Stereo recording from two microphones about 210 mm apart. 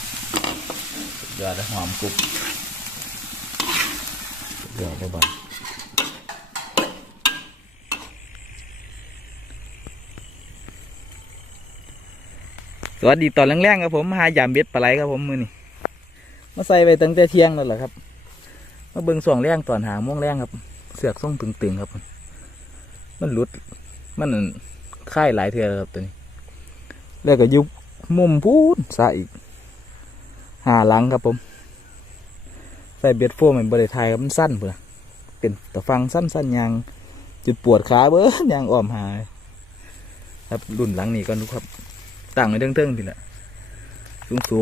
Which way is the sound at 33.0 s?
10° left (ahead or behind).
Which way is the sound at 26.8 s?
15° left (ahead or behind).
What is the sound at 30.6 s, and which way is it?
Speech, 15° left (ahead or behind).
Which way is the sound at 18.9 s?
10° left (ahead or behind).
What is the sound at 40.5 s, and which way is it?
Speech, 5° left (ahead or behind).